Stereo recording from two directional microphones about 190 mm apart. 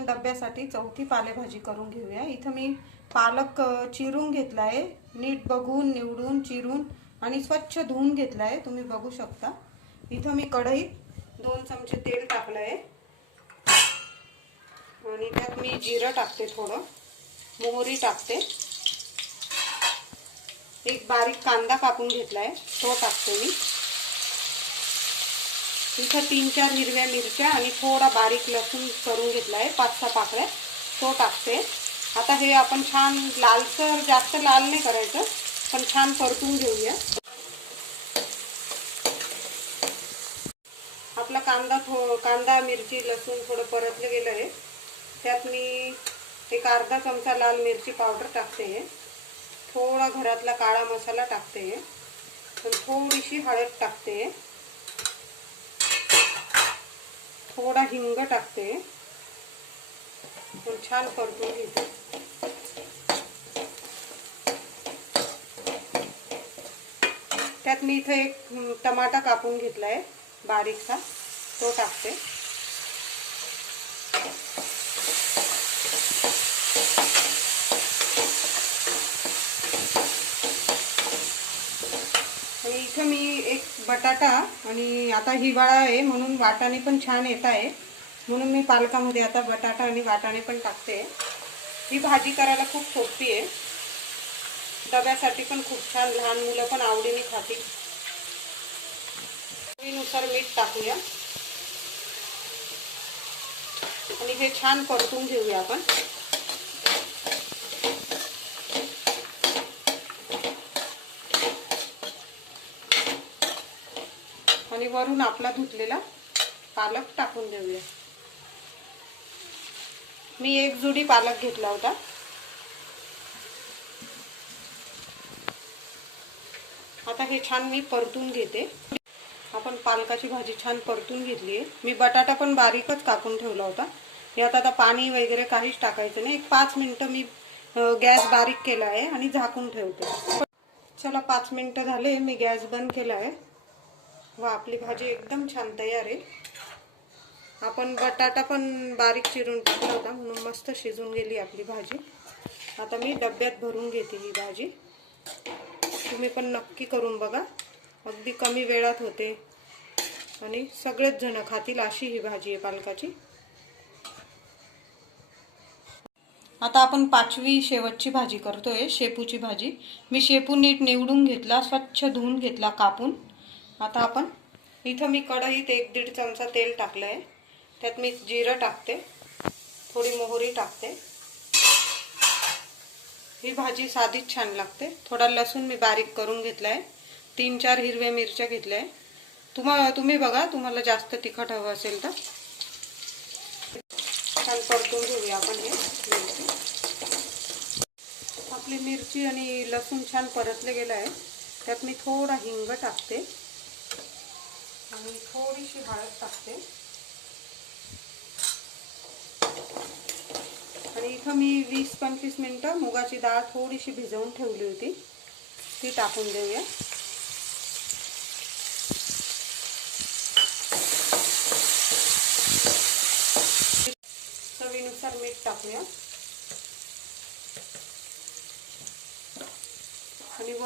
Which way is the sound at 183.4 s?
25° right (ahead or behind).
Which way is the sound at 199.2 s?
40° right (ahead or behind).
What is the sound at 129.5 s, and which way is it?
A woman's voice, 25° right (ahead or behind).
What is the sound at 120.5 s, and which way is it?
A woman's voice, 40° right (ahead or behind).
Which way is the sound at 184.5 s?
25° right (ahead or behind).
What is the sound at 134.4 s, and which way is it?
A woman's voice, 35° right (ahead or behind).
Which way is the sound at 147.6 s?
50° right (ahead or behind).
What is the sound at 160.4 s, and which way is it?
A woman's voice, 40° right (ahead or behind).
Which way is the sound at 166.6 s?
35° right (ahead or behind).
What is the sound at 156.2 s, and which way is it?
Speech, 40° right (ahead or behind).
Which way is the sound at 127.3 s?
35° right (ahead or behind).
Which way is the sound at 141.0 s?
35° right (ahead or behind).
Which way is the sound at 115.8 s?
20° right (ahead or behind).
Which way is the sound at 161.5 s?
40° right (ahead or behind).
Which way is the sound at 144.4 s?
35° right (ahead or behind).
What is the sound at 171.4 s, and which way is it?
Speech, 40° right (ahead or behind).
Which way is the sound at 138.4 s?
40° right (ahead or behind).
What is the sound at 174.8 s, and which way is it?
A woman's voice, 50° right (ahead or behind).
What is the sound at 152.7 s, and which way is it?
A woman's voice, 35° right (ahead or behind).